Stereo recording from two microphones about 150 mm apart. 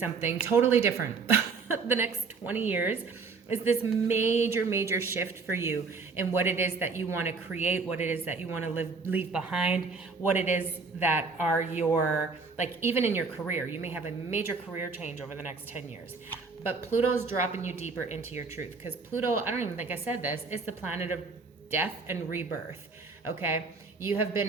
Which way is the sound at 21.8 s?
15° right (ahead or behind).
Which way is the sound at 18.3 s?
15° right (ahead or behind).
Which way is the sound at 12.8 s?
15° right (ahead or behind).